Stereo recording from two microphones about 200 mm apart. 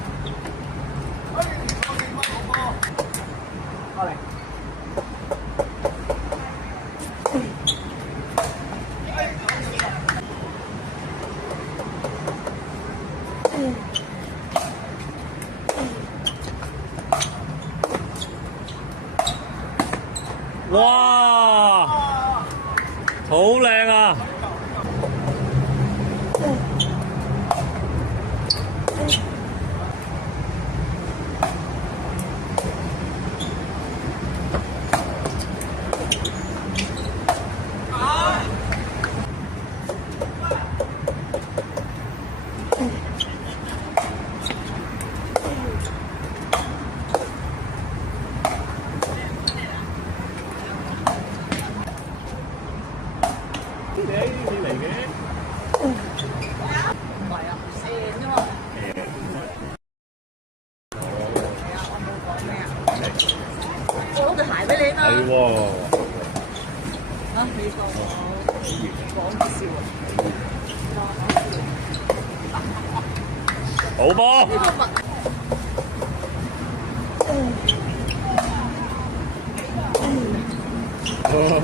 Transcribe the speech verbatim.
過嚟。哇！好靚啊！我攞對鞋俾你嘛。係喎。啊，你個講笑啊！好波。嗯。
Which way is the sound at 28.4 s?
10° left (ahead or behind).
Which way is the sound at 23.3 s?
50° right (ahead or behind).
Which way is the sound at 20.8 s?
50° right (ahead or behind).